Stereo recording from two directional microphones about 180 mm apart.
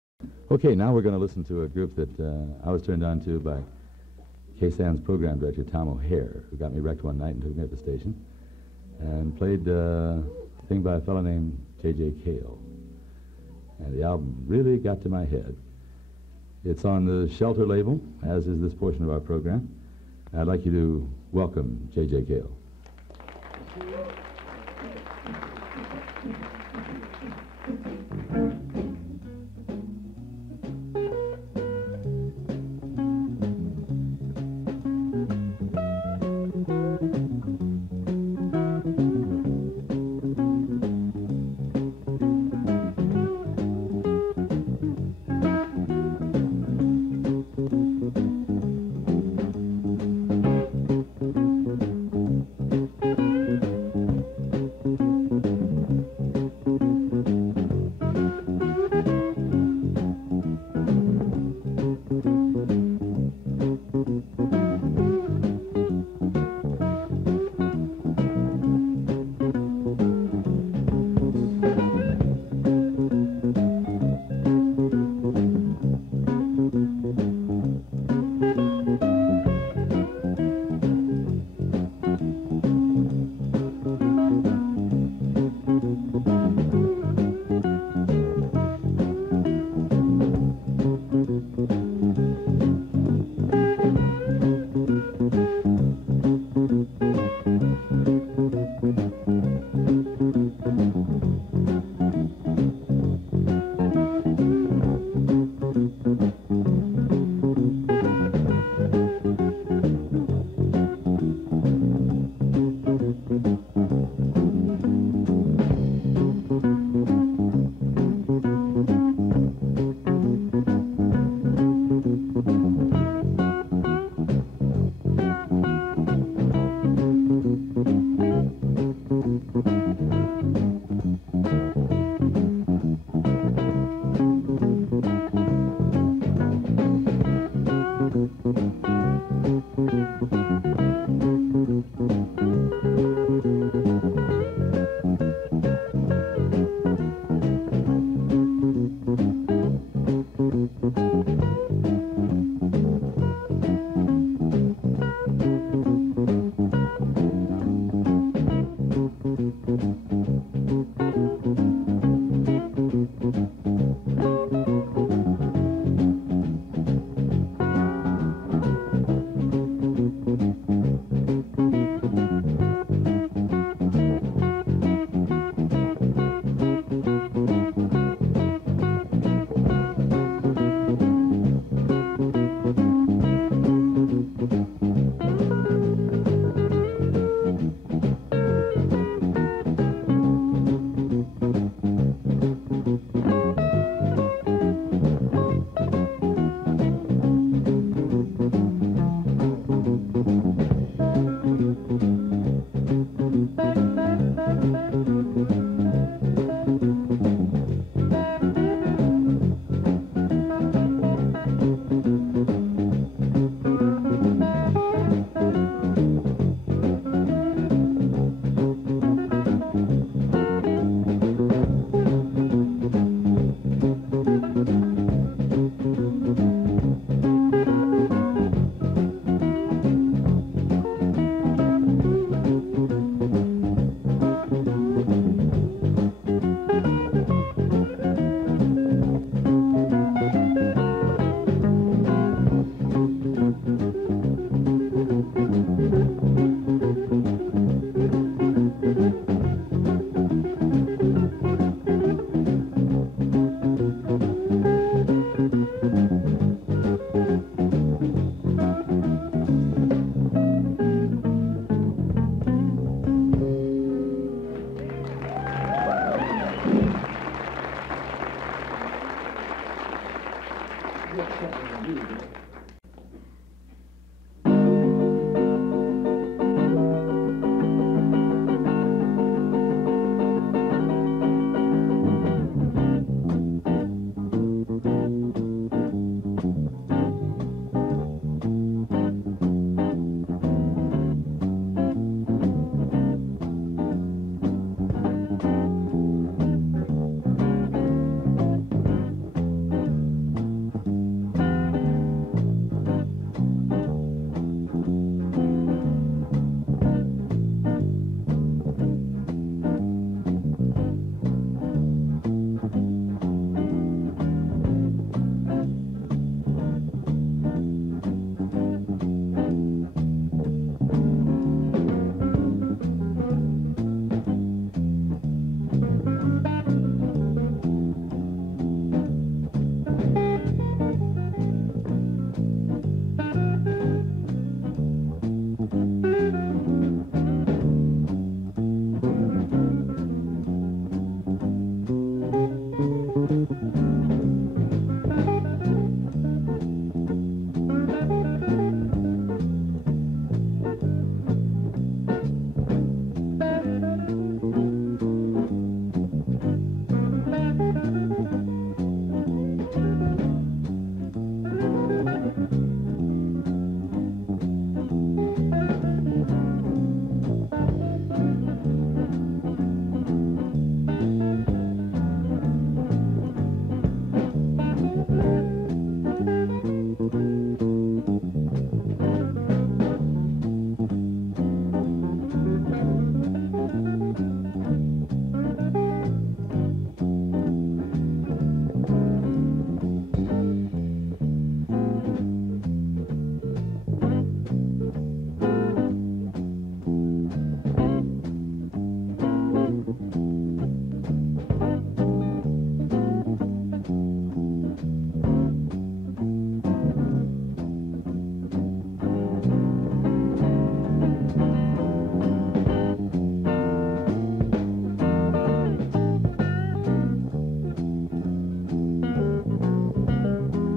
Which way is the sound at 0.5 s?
20° right (ahead or behind).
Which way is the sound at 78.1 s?
25° right (ahead or behind).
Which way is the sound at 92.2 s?
25° right (ahead or behind).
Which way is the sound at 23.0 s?
30° right (ahead or behind).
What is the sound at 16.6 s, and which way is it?
Speech, 30° right (ahead or behind).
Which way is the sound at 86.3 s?
25° right (ahead or behind).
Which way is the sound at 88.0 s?
30° right (ahead or behind).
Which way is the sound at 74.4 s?
30° right (ahead or behind).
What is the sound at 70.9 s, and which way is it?
Music, 25° right (ahead or behind).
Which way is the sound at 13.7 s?
30° right (ahead or behind).